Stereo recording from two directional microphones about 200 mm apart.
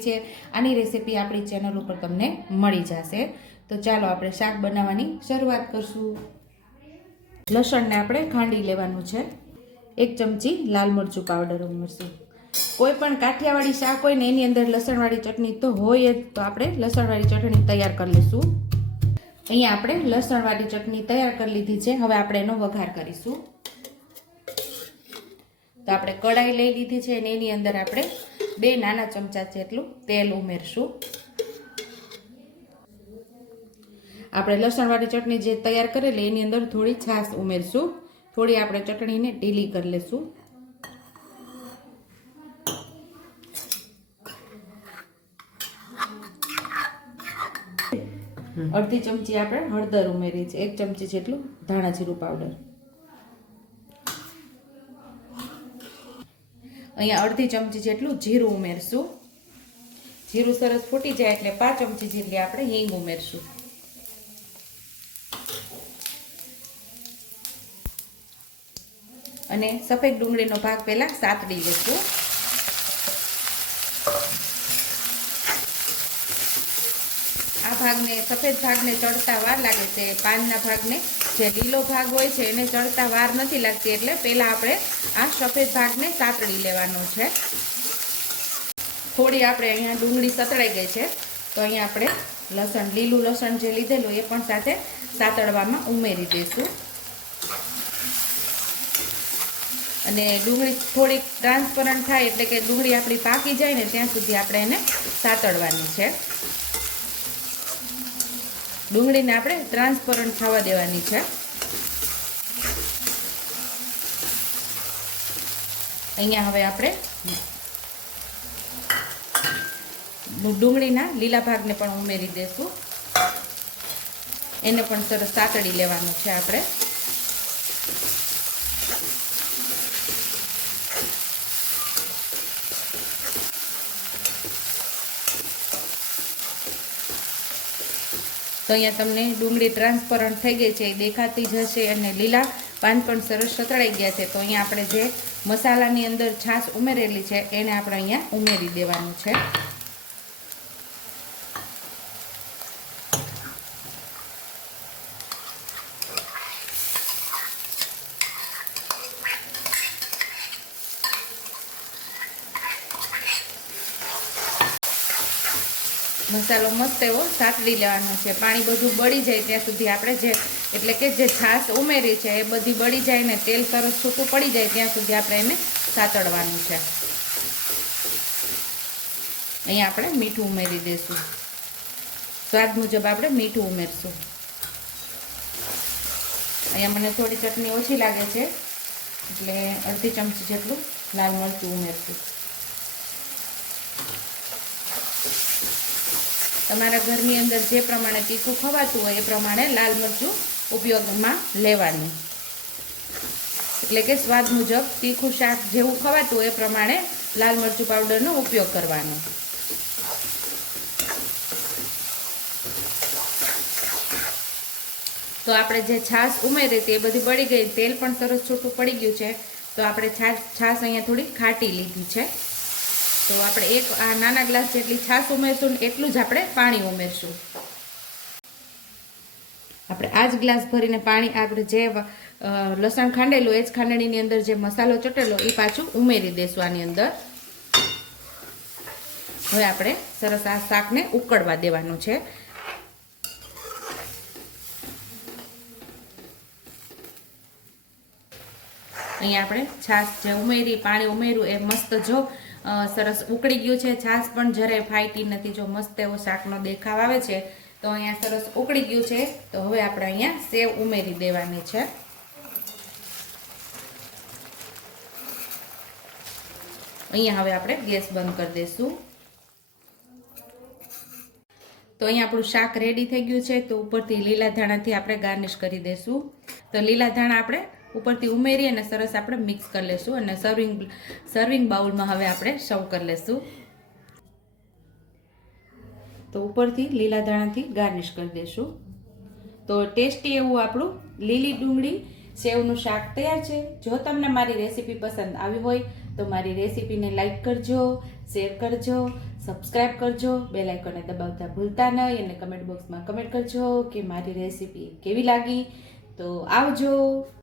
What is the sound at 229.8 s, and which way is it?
A woman's voice, 45° left (ahead or behind).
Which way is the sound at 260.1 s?
55° left (ahead or behind).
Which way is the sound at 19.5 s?
25° left (ahead or behind).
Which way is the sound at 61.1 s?
55° left (ahead or behind).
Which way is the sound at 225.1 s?
55° left (ahead or behind).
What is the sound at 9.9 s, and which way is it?
A woman's voice, 35° left (ahead or behind).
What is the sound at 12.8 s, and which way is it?
A woman's voice, 35° left (ahead or behind).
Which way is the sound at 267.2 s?
55° left (ahead or behind).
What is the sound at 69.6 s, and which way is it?
A woman's voice, 50° left (ahead or behind).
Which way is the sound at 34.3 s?
40° left (ahead or behind).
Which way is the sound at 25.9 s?
50° left (ahead or behind).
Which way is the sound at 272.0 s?
55° left (ahead or behind).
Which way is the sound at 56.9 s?
50° left (ahead or behind).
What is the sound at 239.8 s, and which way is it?
Speech, 55° left (ahead or behind).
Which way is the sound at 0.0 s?
45° left (ahead or behind).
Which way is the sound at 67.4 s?
20° right (ahead or behind).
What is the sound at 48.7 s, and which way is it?
A woman's voice, 35° left (ahead or behind).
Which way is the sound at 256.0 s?
55° left (ahead or behind).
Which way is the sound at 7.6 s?
30° left (ahead or behind).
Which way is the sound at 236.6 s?
60° left (ahead or behind).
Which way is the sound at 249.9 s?
55° left (ahead or behind).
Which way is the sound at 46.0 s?
5° right (ahead or behind).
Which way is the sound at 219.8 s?
55° left (ahead or behind).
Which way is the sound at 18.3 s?
25° left (ahead or behind).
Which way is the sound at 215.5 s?
50° left (ahead or behind).